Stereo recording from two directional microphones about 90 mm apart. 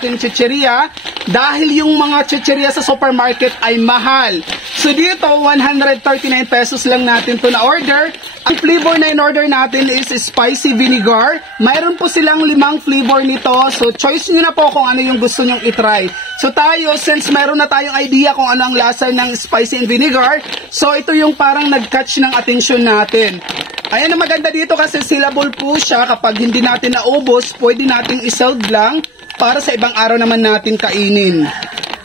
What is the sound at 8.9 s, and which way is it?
A woman's voice, 30° right (ahead or behind).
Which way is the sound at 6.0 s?
30° right (ahead or behind).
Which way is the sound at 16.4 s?
35° right (ahead or behind).